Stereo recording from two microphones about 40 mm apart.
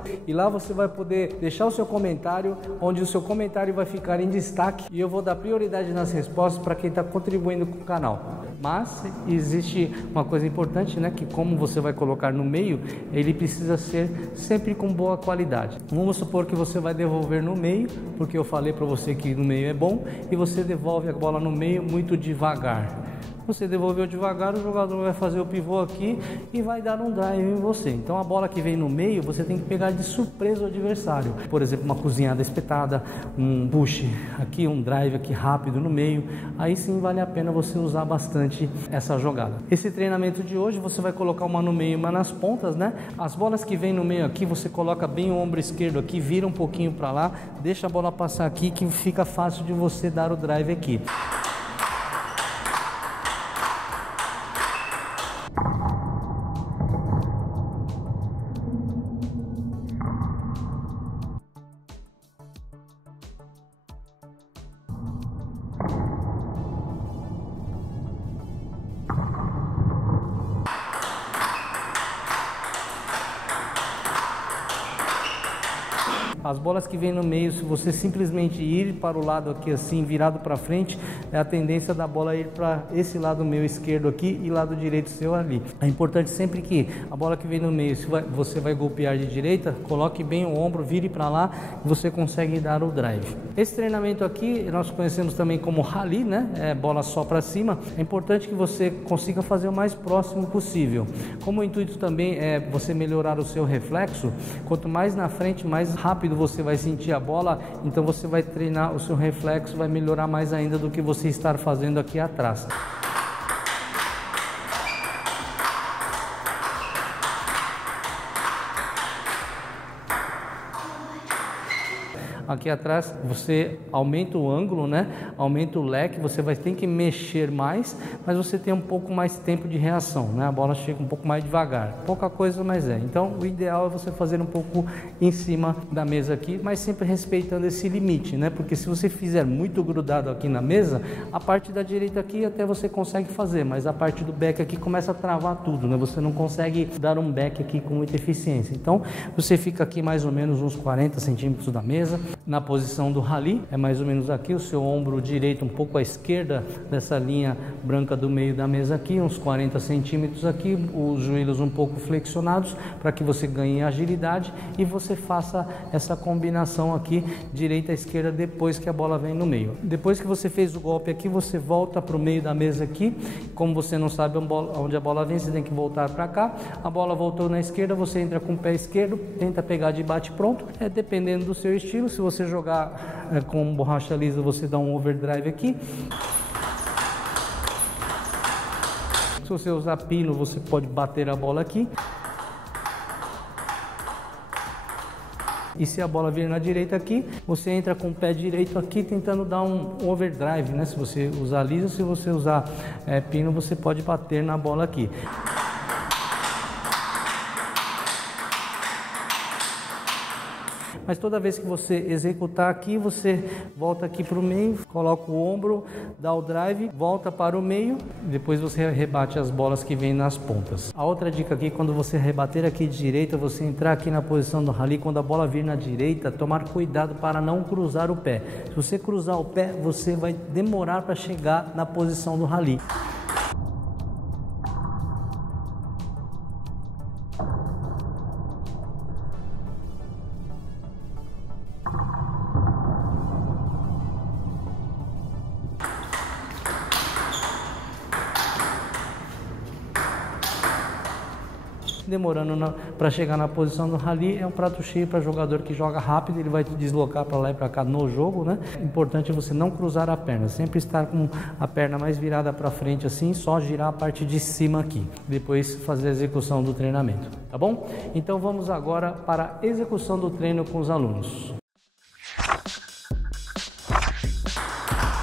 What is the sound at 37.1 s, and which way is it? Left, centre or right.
Speech, left.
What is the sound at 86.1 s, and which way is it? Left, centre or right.
A man's voice, left.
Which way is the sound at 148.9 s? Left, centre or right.
Centre.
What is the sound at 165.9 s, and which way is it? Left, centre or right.
A man's voice, left.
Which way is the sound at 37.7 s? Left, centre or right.
Left.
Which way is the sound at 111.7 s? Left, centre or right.
Left.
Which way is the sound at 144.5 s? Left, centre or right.
Centre.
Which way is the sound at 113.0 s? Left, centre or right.
Centre.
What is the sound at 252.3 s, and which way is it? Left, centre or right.
Speech, centre.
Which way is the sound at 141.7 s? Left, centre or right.
Left.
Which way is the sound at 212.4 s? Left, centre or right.
Left.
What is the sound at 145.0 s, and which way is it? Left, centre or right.
Speech, left.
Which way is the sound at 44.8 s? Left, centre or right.
Centre.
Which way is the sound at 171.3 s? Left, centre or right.
Left.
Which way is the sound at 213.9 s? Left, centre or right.
Centre.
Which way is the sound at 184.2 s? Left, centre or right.
Left.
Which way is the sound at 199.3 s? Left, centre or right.
Centre.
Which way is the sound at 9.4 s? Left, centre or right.
Left.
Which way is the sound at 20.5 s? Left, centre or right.
Centre.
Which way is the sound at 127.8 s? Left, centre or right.
Left.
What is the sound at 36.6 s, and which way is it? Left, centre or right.
A man's voice, left.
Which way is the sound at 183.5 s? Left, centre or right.
Centre.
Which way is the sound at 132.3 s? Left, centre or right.
Left.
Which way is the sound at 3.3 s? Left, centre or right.
Left.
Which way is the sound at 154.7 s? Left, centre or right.
Centre.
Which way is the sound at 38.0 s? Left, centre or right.
Left.